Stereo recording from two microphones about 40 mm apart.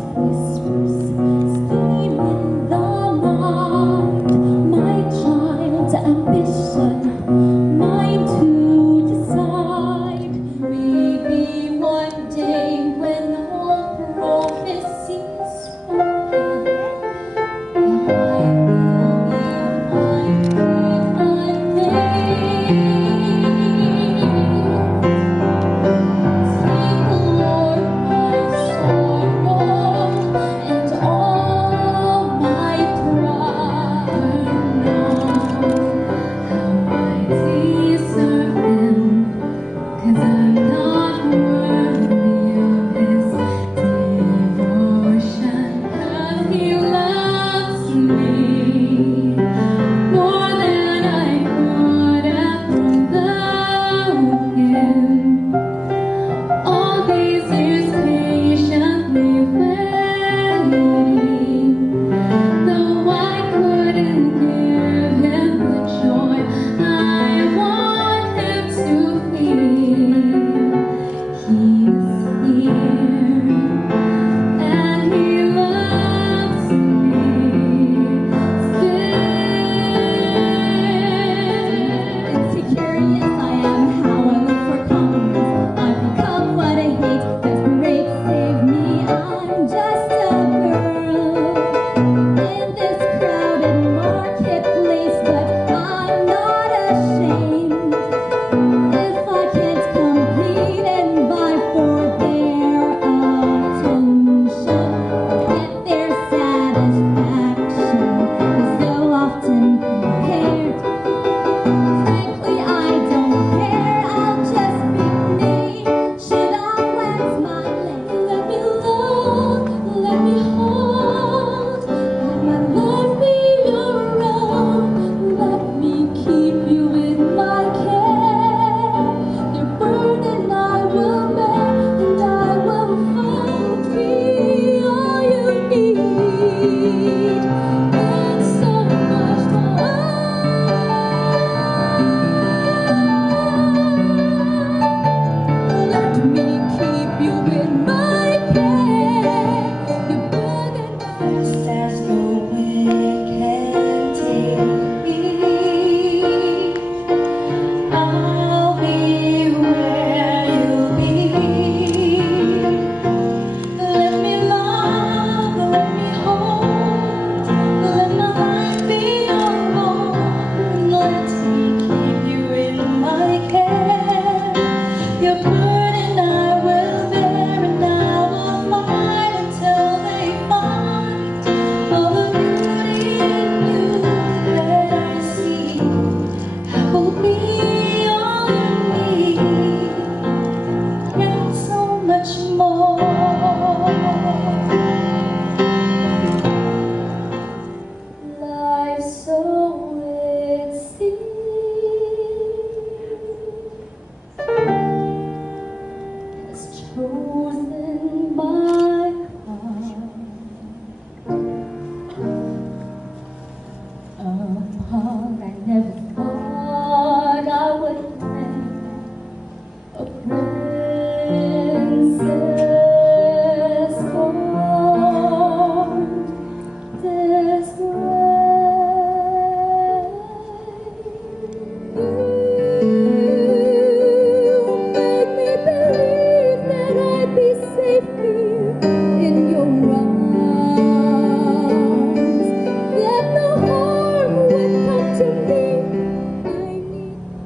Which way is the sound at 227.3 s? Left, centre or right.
Centre.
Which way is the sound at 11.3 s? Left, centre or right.
Right.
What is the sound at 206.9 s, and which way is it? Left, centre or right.
Music, centre.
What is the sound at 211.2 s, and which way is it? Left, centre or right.
Music, centre.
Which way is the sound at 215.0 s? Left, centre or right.
Right.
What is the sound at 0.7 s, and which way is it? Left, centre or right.
Music, centre.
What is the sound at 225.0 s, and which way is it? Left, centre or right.
Music, centre.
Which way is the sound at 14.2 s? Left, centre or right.
Centre.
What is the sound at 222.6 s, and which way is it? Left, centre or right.
Music, right.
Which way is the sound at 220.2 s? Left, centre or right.
Centre.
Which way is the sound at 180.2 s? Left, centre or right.
Right.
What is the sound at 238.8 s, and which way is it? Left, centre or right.
Music, centre.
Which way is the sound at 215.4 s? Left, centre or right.
Centre.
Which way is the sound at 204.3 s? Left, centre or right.
Centre.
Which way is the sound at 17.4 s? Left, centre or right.
Centre.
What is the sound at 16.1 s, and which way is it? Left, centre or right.
Music, right.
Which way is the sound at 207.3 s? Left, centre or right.
Right.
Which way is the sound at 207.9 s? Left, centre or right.
Centre.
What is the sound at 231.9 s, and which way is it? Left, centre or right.
Music, centre.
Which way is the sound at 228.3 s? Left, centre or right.
Right.